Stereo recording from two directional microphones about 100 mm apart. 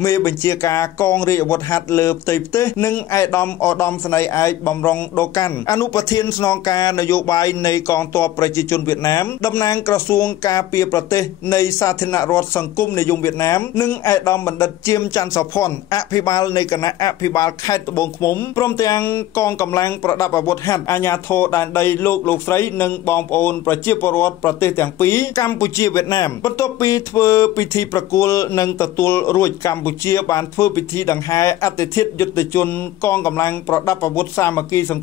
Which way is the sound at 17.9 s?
25° left (ahead or behind).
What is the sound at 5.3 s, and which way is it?
A man's voice, 35° left (ahead or behind).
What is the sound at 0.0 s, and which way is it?
Speech, 30° left (ahead or behind).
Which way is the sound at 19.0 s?
20° left (ahead or behind).